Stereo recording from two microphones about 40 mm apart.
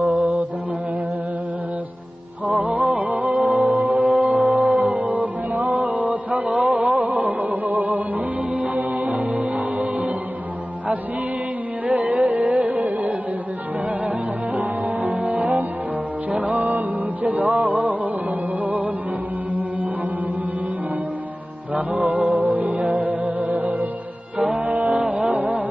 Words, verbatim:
رهایی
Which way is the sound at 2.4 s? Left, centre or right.
Right.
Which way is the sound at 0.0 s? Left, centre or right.
Right.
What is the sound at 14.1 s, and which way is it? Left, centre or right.
Music, right.